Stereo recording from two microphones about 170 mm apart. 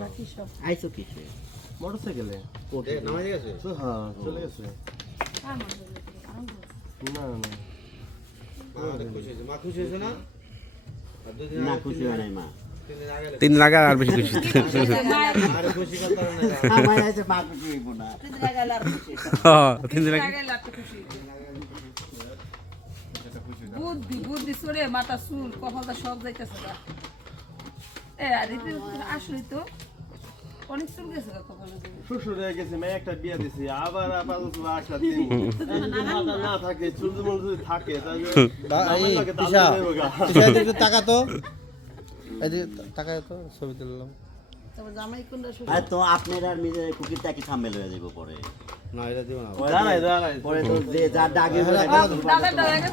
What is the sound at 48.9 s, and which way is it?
Speech, 45° left (ahead or behind).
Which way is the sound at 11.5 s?
70° left (ahead or behind).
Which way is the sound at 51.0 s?
55° left (ahead or behind).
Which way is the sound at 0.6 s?
60° left (ahead or behind).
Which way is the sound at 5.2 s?
35° left (ahead or behind).